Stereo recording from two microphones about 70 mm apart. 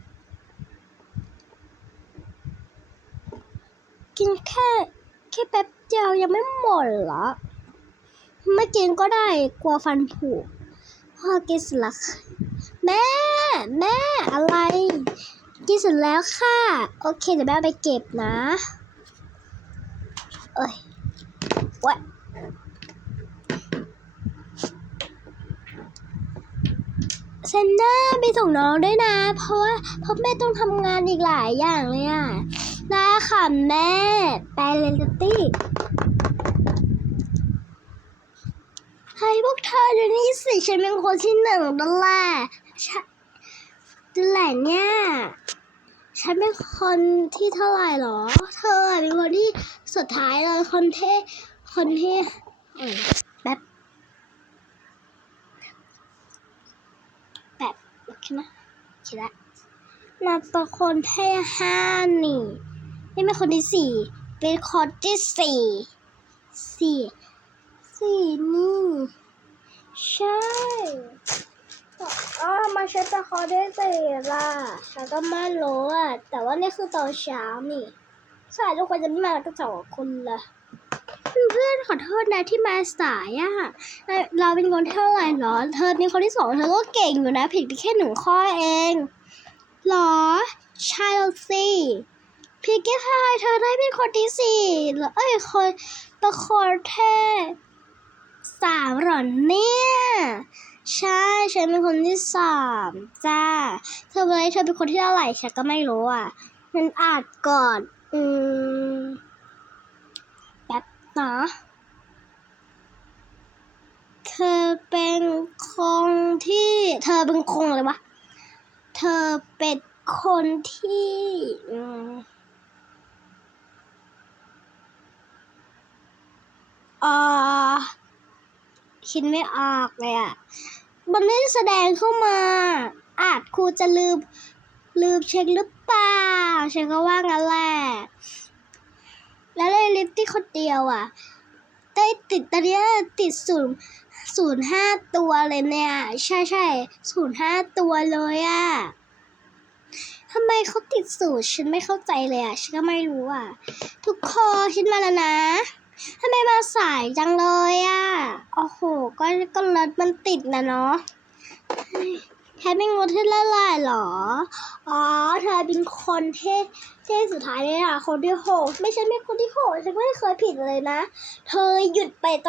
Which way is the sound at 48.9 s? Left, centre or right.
Left.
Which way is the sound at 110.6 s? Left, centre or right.
Centre.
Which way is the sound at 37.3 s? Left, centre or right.
Left.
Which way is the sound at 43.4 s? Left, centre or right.
Centre.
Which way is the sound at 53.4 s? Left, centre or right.
Left.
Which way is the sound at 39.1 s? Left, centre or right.
Centre.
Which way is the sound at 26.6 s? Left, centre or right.
Right.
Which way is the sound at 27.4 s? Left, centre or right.
Centre.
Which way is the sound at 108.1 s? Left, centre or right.
Left.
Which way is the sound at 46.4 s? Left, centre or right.
Left.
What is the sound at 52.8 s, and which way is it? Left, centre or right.
Speech, left.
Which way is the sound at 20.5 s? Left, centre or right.
Centre.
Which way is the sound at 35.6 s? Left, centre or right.
Left.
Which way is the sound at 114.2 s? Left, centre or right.
Centre.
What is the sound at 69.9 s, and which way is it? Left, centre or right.
Child singing, left.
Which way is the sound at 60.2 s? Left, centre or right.
Left.